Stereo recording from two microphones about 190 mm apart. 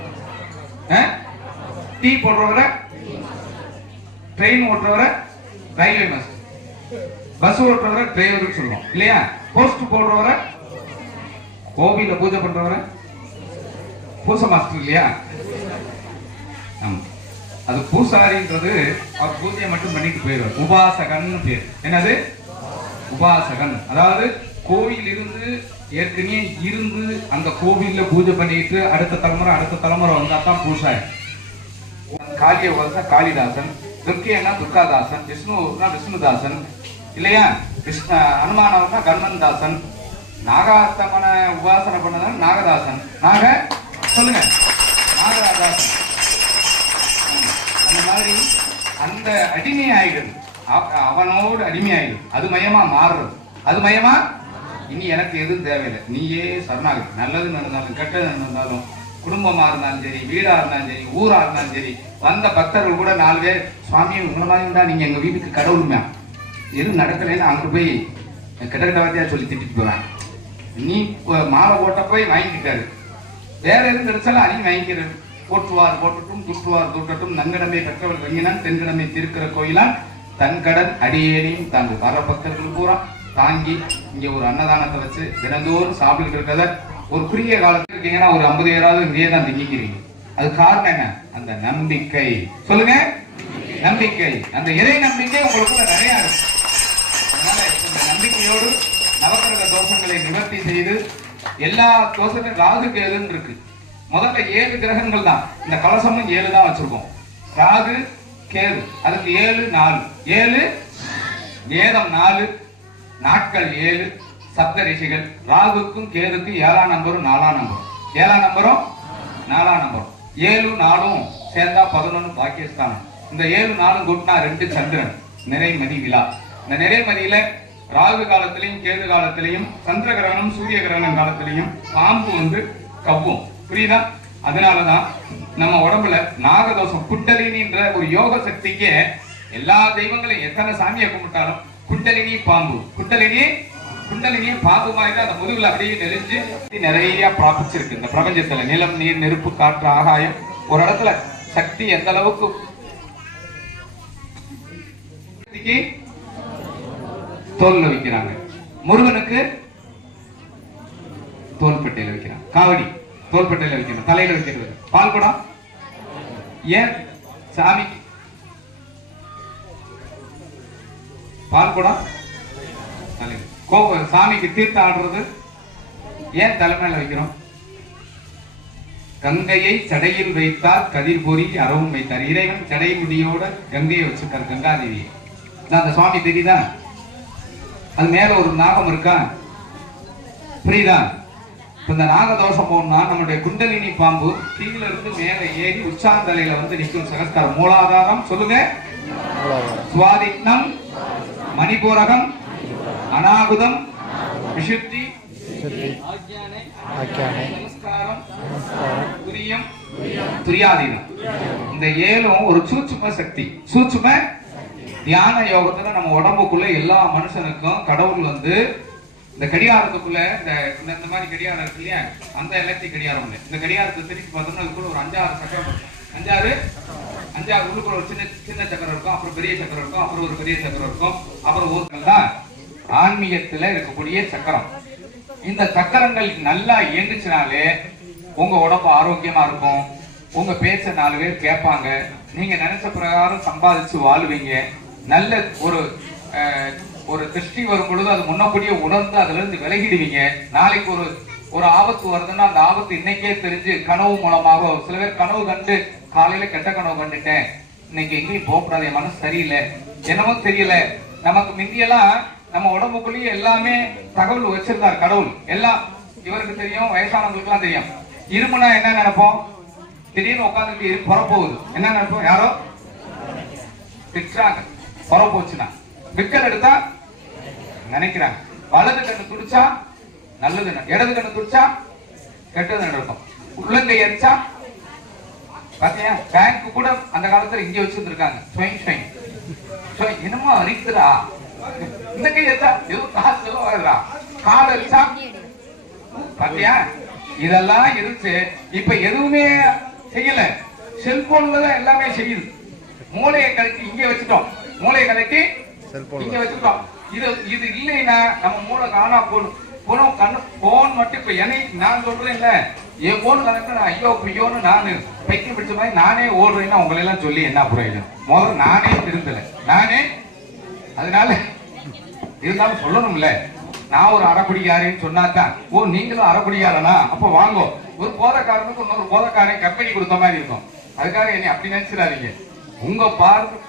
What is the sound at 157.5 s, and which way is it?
Speech, 60° right (ahead or behind).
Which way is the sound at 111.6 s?
60° right (ahead or behind).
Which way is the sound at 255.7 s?
60° right (ahead or behind).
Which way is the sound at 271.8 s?
75° right (ahead or behind).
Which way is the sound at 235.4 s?
60° right (ahead or behind).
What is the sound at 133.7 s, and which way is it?
A man's voice, 60° right (ahead or behind).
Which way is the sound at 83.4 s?
65° right (ahead or behind).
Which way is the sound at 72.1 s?
65° right (ahead or behind).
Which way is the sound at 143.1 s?
60° right (ahead or behind).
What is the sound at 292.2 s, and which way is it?
Speech, 60° right (ahead or behind).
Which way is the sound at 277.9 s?
60° right (ahead or behind).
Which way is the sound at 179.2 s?
65° right (ahead or behind).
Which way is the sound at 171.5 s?
60° right (ahead or behind).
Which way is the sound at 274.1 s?
65° right (ahead or behind).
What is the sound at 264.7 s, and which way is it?
A man's voice, 60° right (ahead or behind).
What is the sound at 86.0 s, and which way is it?
A man's voice, 65° right (ahead or behind).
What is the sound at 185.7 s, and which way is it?
Speech, 60° right (ahead or behind).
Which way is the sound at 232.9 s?
60° right (ahead or behind).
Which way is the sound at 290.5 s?
60° right (ahead or behind).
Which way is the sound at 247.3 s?
65° right (ahead or behind).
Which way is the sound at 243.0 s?
60° right (ahead or behind).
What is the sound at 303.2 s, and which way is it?
Speech, 65° right (ahead or behind).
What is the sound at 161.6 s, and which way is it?
A man's voice, 60° right (ahead or behind).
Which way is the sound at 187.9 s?
65° right (ahead or behind).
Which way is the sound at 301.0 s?
70° right (ahead or behind).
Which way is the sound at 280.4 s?
60° right (ahead or behind).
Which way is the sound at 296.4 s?
60° right (ahead or behind).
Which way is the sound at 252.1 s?
65° right (ahead or behind).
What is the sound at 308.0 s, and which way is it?
Speech, 50° right (ahead or behind).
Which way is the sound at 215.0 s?
65° right (ahead or behind).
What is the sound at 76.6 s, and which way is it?
A man's voice, 65° right (ahead or behind).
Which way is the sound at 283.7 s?
65° right (ahead or behind).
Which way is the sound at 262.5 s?
60° right (ahead or behind).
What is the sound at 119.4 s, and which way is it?
A man's voice, 55° right (ahead or behind).